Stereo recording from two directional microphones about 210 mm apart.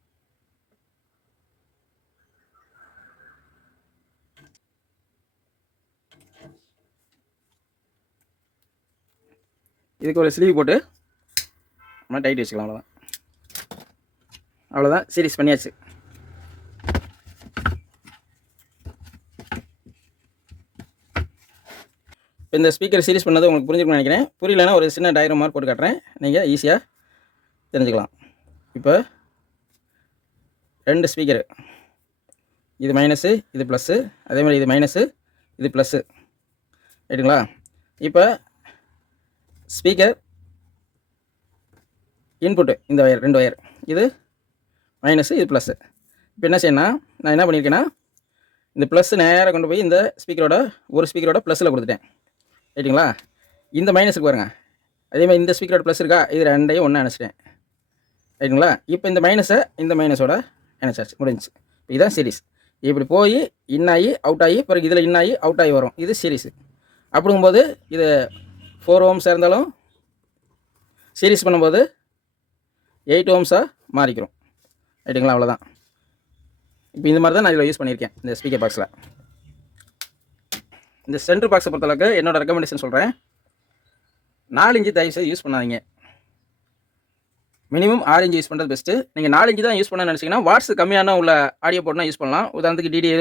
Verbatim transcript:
இதுக்கு ஒரு ஸ்லீவ் போட்டு நம்ம டைட் வச்சுக்கலாம். அவ்வளோதான் அவ்வளோதான் சீரிஸ் பண்ணியாச்சு. இந்த ஸ்பீக்கர் சீரிஸ் பண்ணது உங்களுக்கு புரிஞ்சுக்கணும்னு நினைக்கிறேன். புரியலன்னா ஒரு சின்ன டயக்ராம் மாதிரி போட்டு காட்டுறேன், நீங்கள் ஈஸியாக தெரிஞ்சுக்கலாம். இப்போ ரெண்டு ஸ்பீக்கரு, இது மைனஸு இது ப்ளஸ்ஸு, அதே மாதிரி இது மைனஸு இது ப்ளஸ்ஸு, ரைட்டுங்களா? இப்போ ஸ்பீக்கர் இன்புட்டு இந்த ஒயர் ரெண்டு ஒயர், இது மைனஸு இது ப்ளஸ்ஸு. இப்போ என்ன செய்யணும்னா நான் என்ன பண்ணியிருக்கேன்னா இந்த ப்ளஸ்ஸு நேராக கொண்டு போய் இந்த ஸ்பீக்கரோட ஒரு ஸ்பீக்கரோட ப்ளஸில் கொடுத்துட்டேன், ரைட்டுங்களா? இந்த மைனஸுக்கு பாருங்கள், அதேமாதிரி இந்த ஸ்பீக்கரோட ப்ளஸ் இருக்கா, இது ரெண்டையும் ஒன்றா நினச்சிட்டேன், ரைட்டுங்களா? இப்போ இந்த மைனஸை இந்த மைனஸோட நினச்சாச்சு, முடிஞ்சிச்சு. இப்போ இதுதான் சீரிஸ். இப்படி போய் இன்னாகி அவுட் ஆகி பிறகு இதில் இன்னாகி அவுட் ஆகி வரும், இது சீரிஸு. அப்படிங்கும்போது இது ஃபோர் ஓம்ஸாக இருந்தாலும் சீரிஸ் பண்ணும்போது எயிட் ஓம்ஸாக மாறிக்கிறோம், ரைட்டுங்களா? அவ்வளோதான். இப்போ இந்த மாதிரி தான் நான் இதில் யூஸ் பண்ணியிருக்கேன் இந்த ஸ்பீக்கர் பாக்ஸில். இந்த சென்ட்ரு பாக்ஸை பொறுத்தளவுக்கு என்னோட ரெக்கமெண்டேஷன் சொல்கிறேன், நாலு இன்ச்சு தயவு செய்து யூஸ் பண்ணாதீங்க, மினிமம் ஆறு இன்ச்சு யூஸ் பண்ணுறது பெஸ்ட்டு. நீங்கள் நாலு இன்ச்சு தான் யூஸ் பண்ண நினச்சிங்கன்னா வாட்ஸ் கம்மியான உள்ள ஆடியோ போட்டுனா யூஸ் பண்ணலாம். உதாரணத்துக்கு டிடி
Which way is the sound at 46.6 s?
25° left (ahead or behind).